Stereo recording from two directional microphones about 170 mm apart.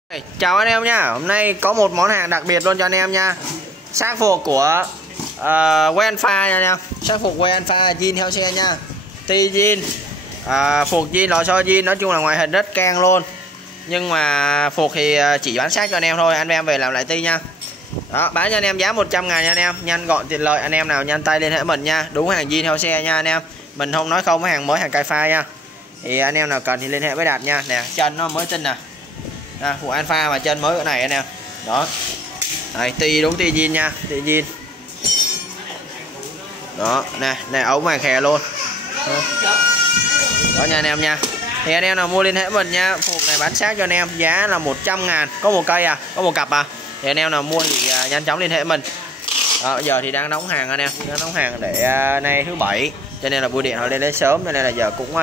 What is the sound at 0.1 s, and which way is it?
Speech, centre (ahead or behind).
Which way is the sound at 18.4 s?
5° left (ahead or behind).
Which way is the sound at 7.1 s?
30° left (ahead or behind).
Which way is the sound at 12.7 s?
15° left (ahead or behind).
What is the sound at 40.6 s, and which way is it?
Speech, 5° left (ahead or behind).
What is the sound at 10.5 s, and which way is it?
Speech, 5° right (ahead or behind).